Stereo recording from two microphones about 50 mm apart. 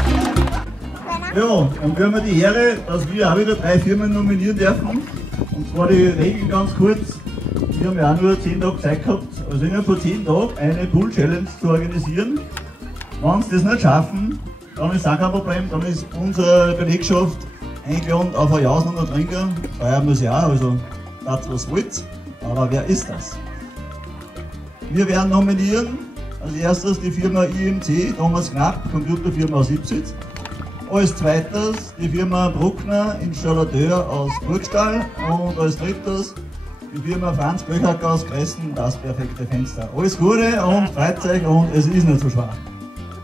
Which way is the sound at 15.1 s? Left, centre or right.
Right.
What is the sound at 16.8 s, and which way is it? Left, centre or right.
Speech, right.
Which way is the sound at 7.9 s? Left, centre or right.
Centre.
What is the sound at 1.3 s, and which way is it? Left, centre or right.
Speech, right.